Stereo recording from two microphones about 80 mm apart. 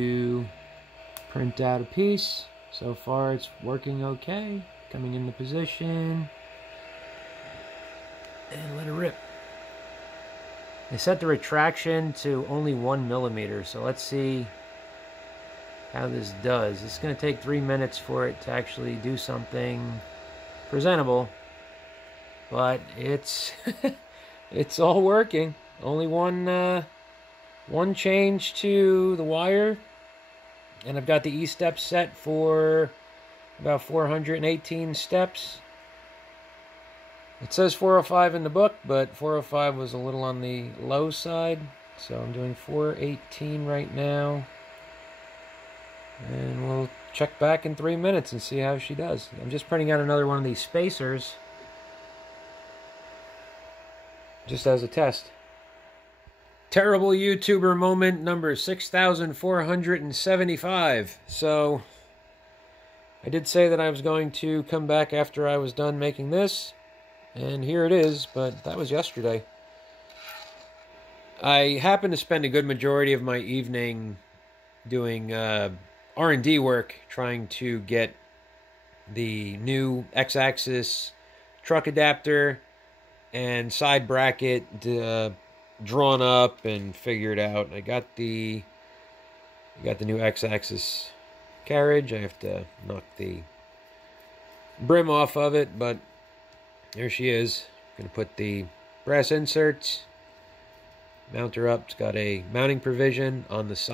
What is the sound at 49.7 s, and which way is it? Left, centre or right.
Speech, centre.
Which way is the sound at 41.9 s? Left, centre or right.
Centre.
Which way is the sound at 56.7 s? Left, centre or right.
Centre.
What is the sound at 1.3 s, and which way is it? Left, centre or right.
Speech, right.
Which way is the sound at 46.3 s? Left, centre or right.
Centre.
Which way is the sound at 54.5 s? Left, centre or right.
Centre.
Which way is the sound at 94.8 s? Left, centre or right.
Centre.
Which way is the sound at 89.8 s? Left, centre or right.
Centre.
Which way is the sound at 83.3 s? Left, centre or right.
Centre.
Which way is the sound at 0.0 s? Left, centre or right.
Right.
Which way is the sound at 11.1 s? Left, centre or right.
Centre.